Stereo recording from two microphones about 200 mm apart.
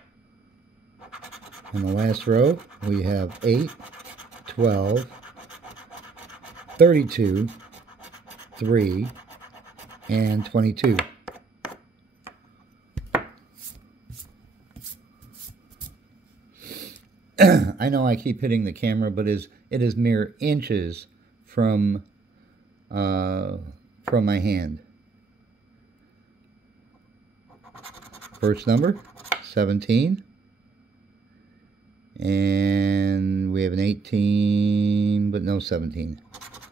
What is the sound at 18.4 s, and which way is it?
Speech, 45° right (ahead or behind).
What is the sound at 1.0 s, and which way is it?
Scratch, centre (ahead or behind).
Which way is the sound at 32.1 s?
55° right (ahead or behind).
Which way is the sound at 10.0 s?
45° right (ahead or behind).